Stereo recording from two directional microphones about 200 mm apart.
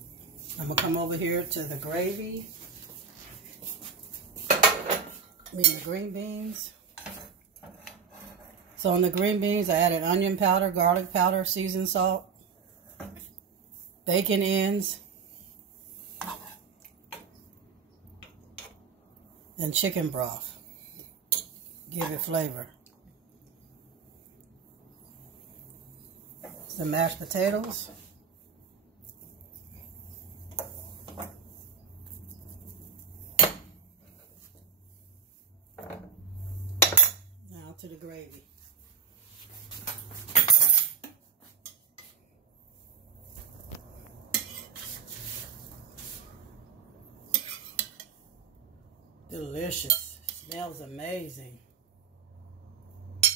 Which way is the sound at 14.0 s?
75° right (ahead or behind).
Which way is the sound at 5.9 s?
70° right (ahead or behind).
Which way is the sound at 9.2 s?
70° right (ahead or behind).